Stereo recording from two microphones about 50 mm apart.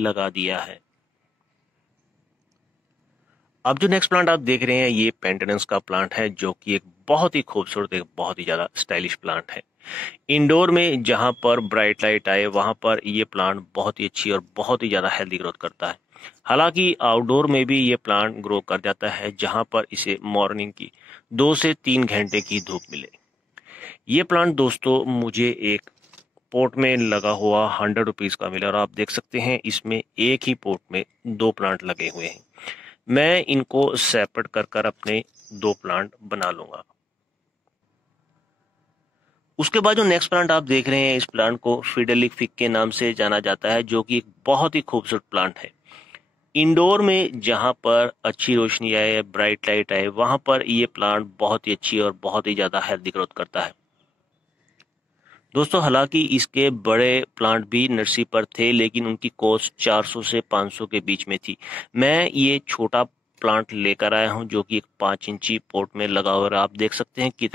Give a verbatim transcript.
लगा दिया है। अब जो नेक्स्ट प्लांट आप देख रहे हैं ये पेंटेनेंस का प्लांट है, जो कि एक बहुत ही खूबसूरत, एक बहुत ही ज्यादा स्टाइलिश प्लांट है। इंडोर में जहां पर ब्राइट लाइट आए वहां पर ये प्लांट बहुत ही अच्छी और बहुत ही ज्यादा हेल्दी ग्रोथ करता है। हालांकि आउटडोर में भी ये प्लांट ग्रो कर जाता है, जहां पर इसे मॉर्निंग की दो से तीन घंटे की धूप मिले। ये प्लांट दोस्तों मुझे एक पोट में लगा हुआ हंड्रेड रुपीज का मिला और आप देख सकते हैं इसमें एक ही पोट में दो प्लांट लगे हुए हैं। मैं इनको सेपरेट कर कर अपने दो प्लांट बना लूंगा। उसके बाद जो नेक्स्ट प्लांट आप देख रहे हैं इस प्लांट को फिडेलिक फिग के नाम से जाना जाता है, जो कि एक बहुत ही खूबसूरत प्लांट है। इंडोर में जहां पर अच्छी रोशनी आए, ब्राइट लाइट आए, वहां पर ये प्लांट बहुत ही अच्छी और बहुत ही ज्यादा हेल्दी ग्रोथ करता है। दोस्तों हालांकि इसके बड़े प्लांट भी नर्सरी पर थे, लेकिन उनकी कॉस्ट चार सौ से पाँच सौ के बीच में थी। मैं ये छोटा प्लांट लेकर आया हूं जो कि एक पाँच इंची पॉट में लगा हुआ है। आप देख सकते हैं कि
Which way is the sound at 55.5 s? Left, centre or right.
Right.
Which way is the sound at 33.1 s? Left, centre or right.
Centre.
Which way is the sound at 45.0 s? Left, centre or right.
Right.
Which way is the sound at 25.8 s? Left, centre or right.
Right.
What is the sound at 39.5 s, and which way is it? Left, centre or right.
Speech, right.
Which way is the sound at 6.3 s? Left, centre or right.
Right.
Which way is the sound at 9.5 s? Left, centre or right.
Right.